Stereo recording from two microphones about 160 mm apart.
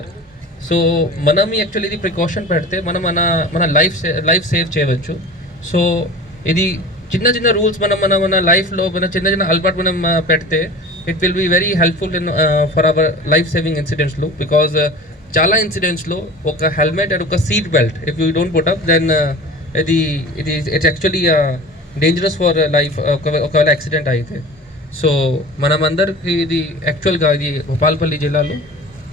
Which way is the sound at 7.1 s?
55° left (ahead or behind).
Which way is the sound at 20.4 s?
70° left (ahead or behind).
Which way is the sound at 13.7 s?
60° left (ahead or behind).